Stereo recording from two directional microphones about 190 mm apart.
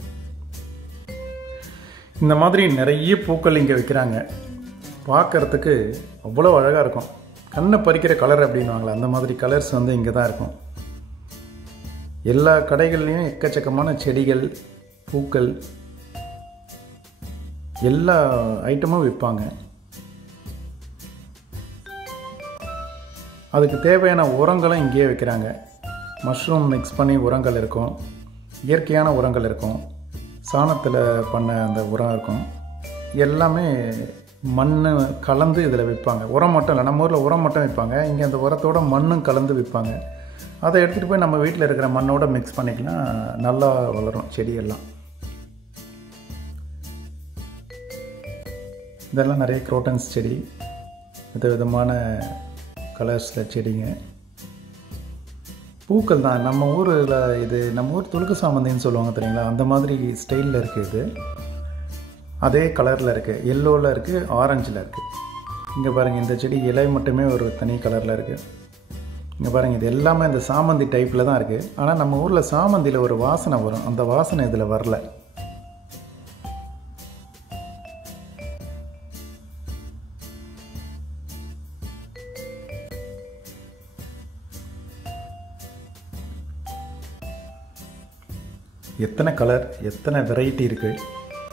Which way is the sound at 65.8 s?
30° right (ahead or behind).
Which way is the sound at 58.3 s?
30° right (ahead or behind).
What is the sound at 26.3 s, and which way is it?
A man's voice, 30° right (ahead or behind).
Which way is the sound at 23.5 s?
25° right (ahead or behind).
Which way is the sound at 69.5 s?
30° right (ahead or behind).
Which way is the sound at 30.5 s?
30° right (ahead or behind).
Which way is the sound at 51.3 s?
30° right (ahead or behind).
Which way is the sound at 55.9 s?
25° right (ahead or behind).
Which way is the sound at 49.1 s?
25° right (ahead or behind).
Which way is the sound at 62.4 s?
25° right (ahead or behind).